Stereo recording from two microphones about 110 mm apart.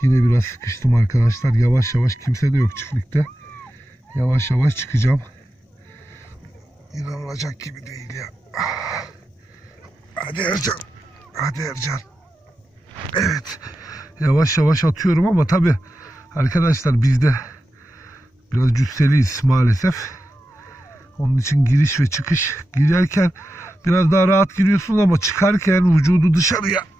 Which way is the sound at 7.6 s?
30° left (ahead or behind).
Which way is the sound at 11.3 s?
30° left (ahead or behind).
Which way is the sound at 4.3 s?
25° left (ahead or behind).